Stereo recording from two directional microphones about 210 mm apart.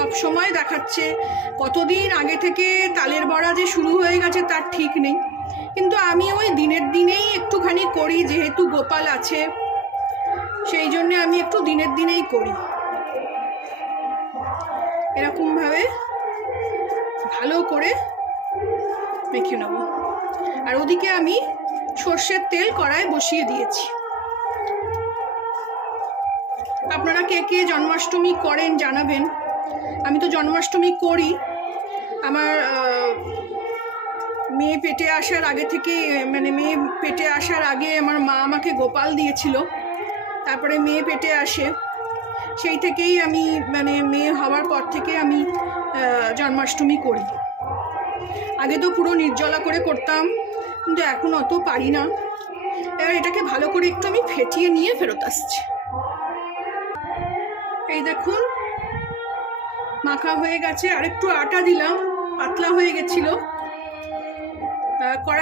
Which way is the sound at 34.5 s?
50° right (ahead or behind).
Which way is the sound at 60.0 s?
50° right (ahead or behind).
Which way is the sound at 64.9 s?
45° right (ahead or behind).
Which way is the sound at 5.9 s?
50° right (ahead or behind).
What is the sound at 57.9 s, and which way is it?
A woman's voice, 50° right (ahead or behind).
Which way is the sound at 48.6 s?
50° right (ahead or behind).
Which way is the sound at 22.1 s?
50° right (ahead or behind).